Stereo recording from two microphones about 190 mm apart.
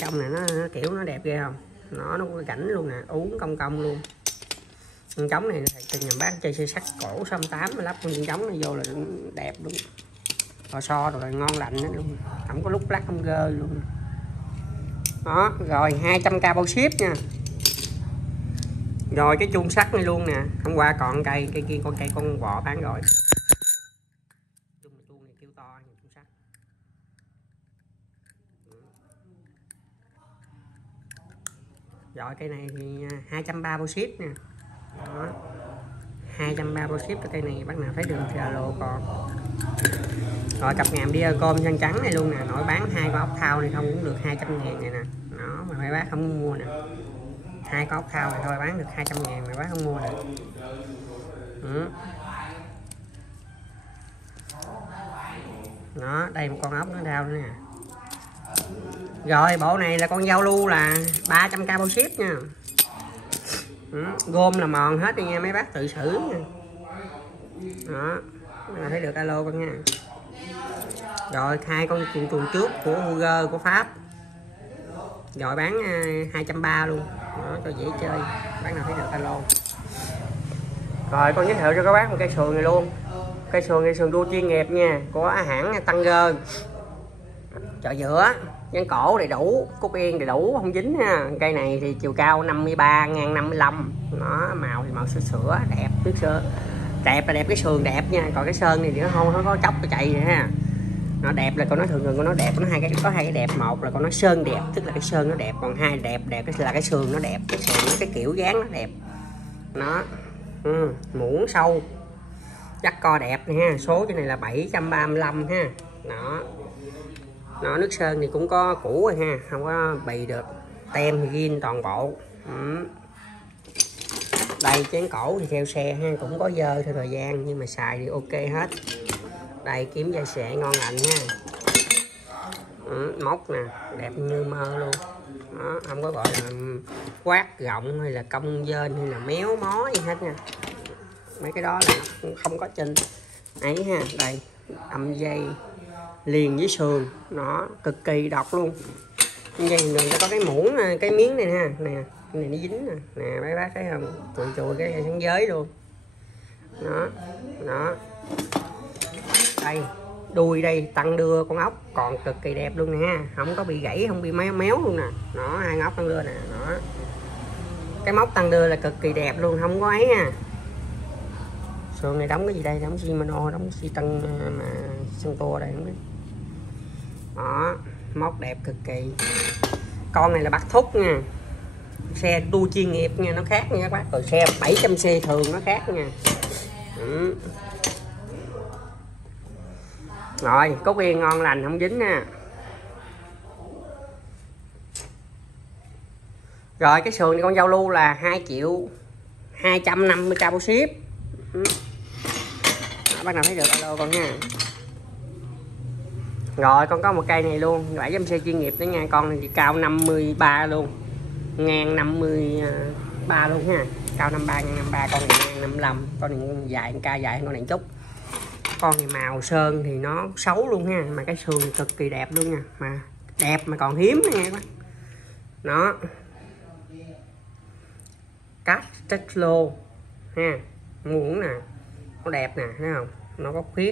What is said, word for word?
Trong này nó, nó kiểu nó đẹp ghê không, nó nó có cảnh luôn nè, uống cong cong luôn. Con trống này thì nhà bác chơi xe sắt cổ sáu tám lắp con trống này vô là đẹp luôn, lò xo rồi ngon lành nữa luôn, không có lúc lắc không gơ luôn. Đó rồi hai trăm k bao ship nha. Rồi cái chuông sắt này luôn nè, hôm qua còn cây cây kia con cây con bọ bán rồi. Chuông này kêu to chuông sắt. Rồi cây này thì hai trăm ba mươi bao ship nè. Đó. hai trăm ba mươi bao ship cho cây này, bác nào thấy đường thì alo còn. Rồi cặp ngàm Diacom chân trắng này luôn nè, nội bán hai con ốc thau này không cũng được hai trăm ngàn này nè. Nó mà mấy bác không mua nè. Hai con ốc thau này thôi bán được hai trăm ngàn mà bác không mua nè. Ừ. Đó, đây một con ốc nó đau nữa nè. Rồi bộ này là con giao lưu là ba trăm k bao ship nha. Ừ. Gom là mòn hết đi nha, mấy bác tự xử nha. Đó, là thấy được alo con nha. Rồi hai con chuồng chuồng trước của Huger của Pháp. Rồi bán hai trăm ba mươi luôn. Đó, cho dễ chơi, bác nào thấy được alo. Rồi con giới thiệu cho các bác một cây sườn này luôn. Cây sườn này sườn đua chuyên nghiệp nha, của hãng Tanger. Chợ giữa, dán cổ đầy đủ, cúc yên đầy đủ, không dính ha. Cây này thì chiều cao năm mươi ba, ngang năm mươi lăm. Nó màu thì màu sữa sữa, đẹp, nước sữa. Đẹp là đẹp cái sườn đẹp nha, còn cái sơn này thì nó không nó có chóc cái chạy này ha. Nó đẹp là con nó thường thường con nó đẹp, nó hai cái có hai cái đẹp, một là con nó sơn đẹp, tức là cái sơn nó đẹp, còn hai đẹp đẹp là cái sườn nó đẹp, cái sườn nó cái kiểu dáng nó đẹp. Nó ừ, muỗng sâu, chắc co đẹp này ha, số cái này là bảy trăm ba mươi lăm ha. Đó. Nó nước sơn thì cũng có cũ rồi ha, không có bì được, tem thì ghi toàn bộ. Ừ. Đây chén cổ thì theo xe ha, cũng có dơ theo thời gian nhưng mà xài thì ok hết. Đây kiếm da sệ ngon lành nha. Ừ, móc nè, đẹp như mơ luôn. Đó, không có gọi là quát gọng hay là cong dên hay là méo mó gì hết nha. Mấy cái đó là không có trên ấy ha. Đây âm dây liền với sườn, nó cực kỳ độc luôn. Dây đường có cái muỗng, cái miếng này ha, nè, cái này nó dính nè, nè mấy bác thấy không, chùi chùi cái sáng giới luôn. Đó, đó. Đây, đuôi đây tăng đưa con ốc còn cực kỳ đẹp luôn nè, không có bị gãy, không bị méo méo luôn nè. Nó hai ốc tăng đưa nè, đó. Cái móc tăng đưa là cực kỳ đẹp luôn, không có ấy ha. Sườn này đóng cái gì đây, đóng Shimano, đóng xi tăng mà sân tua đây không biết. Đó, móc đẹp cực kỳ. Con này là bắt thúc nha, xe đua chuyên nghiệp nha, nó khác nha các bác. Rồi xe bảy trăm xê thường nó khác nha. Ừ. Rồi cúc yên ngon lành không dính nha. Rồi cái sườn này con giao lưu là hai triệu hai trăm năm mươi k bao ship. Ừ. Đó, bác nào thấy được alo con nha. Rồi con có một cây này luôn, bảy trăm xê chuyên nghiệp đó nha. Con này thì cao năm mươi ba luôn, ngang năm mươi ba luôn ha. Cao năm mươi ba ngang năm mươi ba, con này ngang năm mươi lăm. Con này dài ca dài hơn con này chút. Con này màu sơn thì nó xấu luôn ha, mà cái sườn cực kỳ đẹp luôn nha, mà đẹp mà còn hiếm nữa nha các bác. Nó Castello ha, muỗng nè, nó đẹp nè, thấy không, nó có khuyết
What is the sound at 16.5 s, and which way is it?
Speech, 15° left (ahead or behind).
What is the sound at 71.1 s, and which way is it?
Speech, centre (ahead or behind).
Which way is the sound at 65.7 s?
Centre (ahead or behind).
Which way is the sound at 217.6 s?
20° left (ahead or behind).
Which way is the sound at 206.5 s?
Centre (ahead or behind).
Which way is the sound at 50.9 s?
Centre (ahead or behind).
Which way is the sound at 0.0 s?
Centre (ahead or behind).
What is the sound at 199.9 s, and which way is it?
Speech, 20° left (ahead or behind).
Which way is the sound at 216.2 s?
15° left (ahead or behind).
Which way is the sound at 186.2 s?
Centre (ahead or behind).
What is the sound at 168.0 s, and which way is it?
Speech, 5° left (ahead or behind).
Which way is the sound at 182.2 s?
15° left (ahead or behind).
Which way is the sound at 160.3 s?
5° left (ahead or behind).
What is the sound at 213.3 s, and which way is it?
Speech, 20° right (ahead or behind).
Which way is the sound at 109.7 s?
Centre (ahead or behind).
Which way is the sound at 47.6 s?
Centre (ahead or behind).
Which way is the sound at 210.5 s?
Centre (ahead or behind).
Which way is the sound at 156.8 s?
Centre (ahead or behind).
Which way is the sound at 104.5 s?
Centre (ahead or behind).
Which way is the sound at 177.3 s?
5° left (ahead or behind).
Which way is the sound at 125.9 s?
Centre (ahead or behind).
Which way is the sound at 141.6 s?
Centre (ahead or behind).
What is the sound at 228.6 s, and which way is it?
A woman's voice, 5° left (ahead or behind).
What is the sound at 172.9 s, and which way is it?
Speech, 15° left (ahead or behind).